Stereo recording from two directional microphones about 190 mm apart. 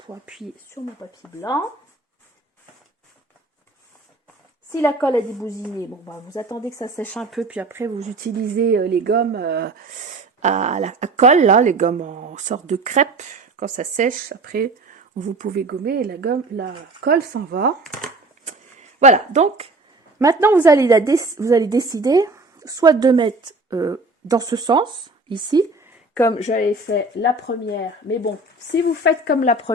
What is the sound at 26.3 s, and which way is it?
Speech, 40° left (ahead or behind).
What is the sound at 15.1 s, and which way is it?
Speech, 40° right (ahead or behind).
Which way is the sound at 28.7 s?
55° left (ahead or behind).